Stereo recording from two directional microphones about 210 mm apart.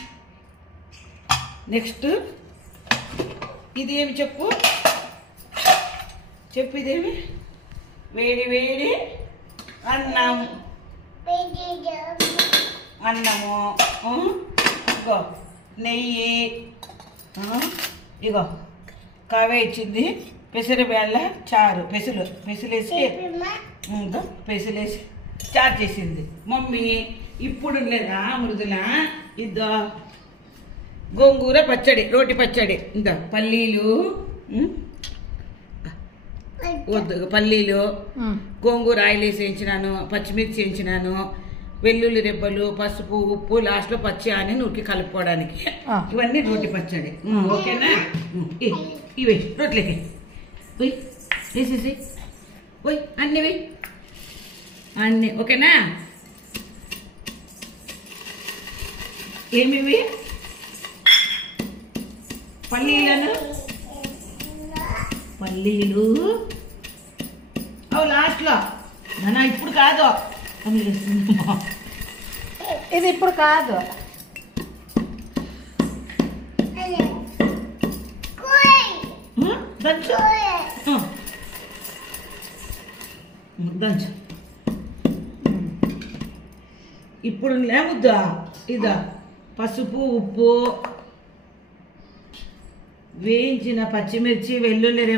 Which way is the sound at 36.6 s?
50° left (ahead or behind).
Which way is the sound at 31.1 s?
55° left (ahead or behind).